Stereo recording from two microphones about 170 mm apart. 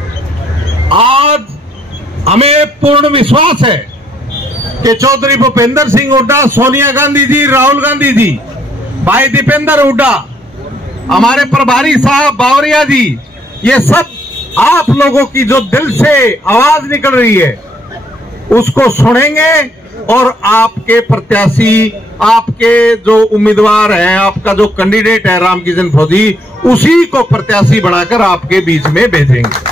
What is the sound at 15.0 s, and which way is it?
A man's voice, 15° left (ahead or behind).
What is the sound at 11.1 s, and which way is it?
A man's voice, centre (ahead or behind).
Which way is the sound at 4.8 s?
20° right (ahead or behind).